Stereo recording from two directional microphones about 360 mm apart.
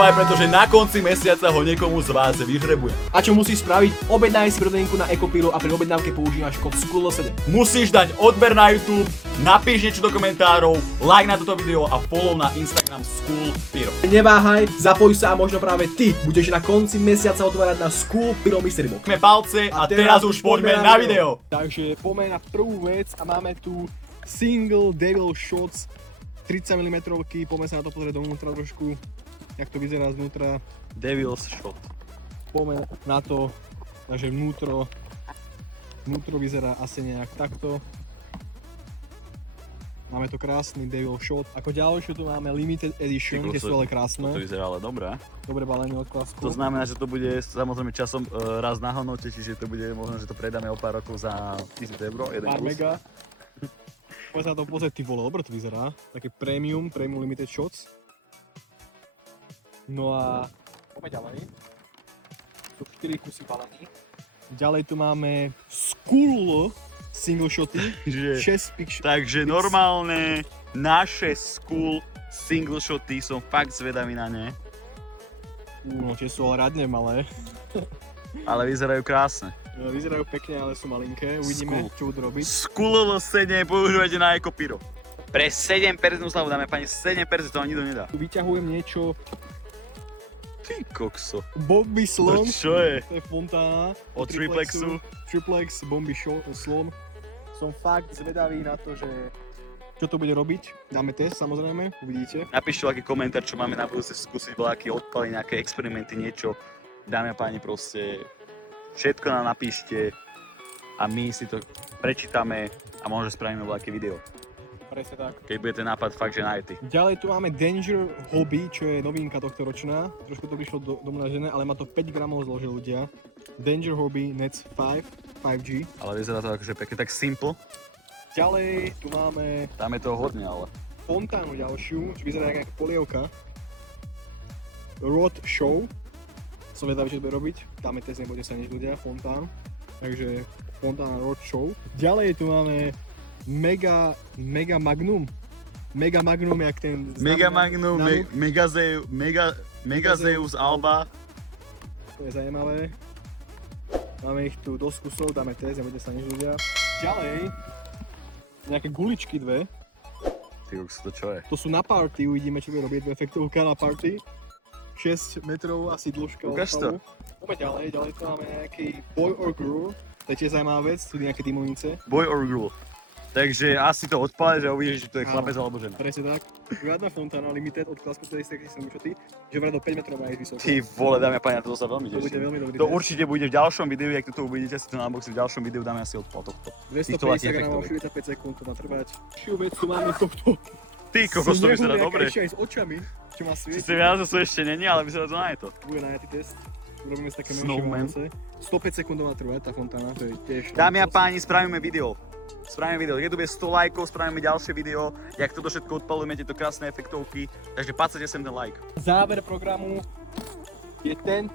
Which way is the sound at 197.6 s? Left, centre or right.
Right.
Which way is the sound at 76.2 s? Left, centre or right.
Right.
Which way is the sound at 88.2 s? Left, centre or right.
Centre.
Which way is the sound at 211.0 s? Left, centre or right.
Centre.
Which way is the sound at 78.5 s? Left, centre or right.
Centre.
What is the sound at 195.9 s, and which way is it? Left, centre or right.
Speech, right.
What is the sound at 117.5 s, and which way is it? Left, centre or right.
Speech, right.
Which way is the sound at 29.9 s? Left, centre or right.
Right.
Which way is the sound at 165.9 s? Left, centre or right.
Centre.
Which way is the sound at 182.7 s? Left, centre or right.
Centre.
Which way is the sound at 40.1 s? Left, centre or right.
Right.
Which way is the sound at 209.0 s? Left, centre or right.
Right.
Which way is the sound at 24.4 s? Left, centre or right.
Right.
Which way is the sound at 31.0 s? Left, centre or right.
Centre.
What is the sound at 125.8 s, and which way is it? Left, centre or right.
Speech, centre.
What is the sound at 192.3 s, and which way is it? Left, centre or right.
Speech, right.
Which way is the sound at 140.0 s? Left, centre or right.
Right.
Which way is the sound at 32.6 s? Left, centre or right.
Right.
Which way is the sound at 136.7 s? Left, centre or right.
Right.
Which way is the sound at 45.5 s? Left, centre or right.
Right.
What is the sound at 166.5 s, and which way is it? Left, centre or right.
Speech, centre.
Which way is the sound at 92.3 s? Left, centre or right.
Centre.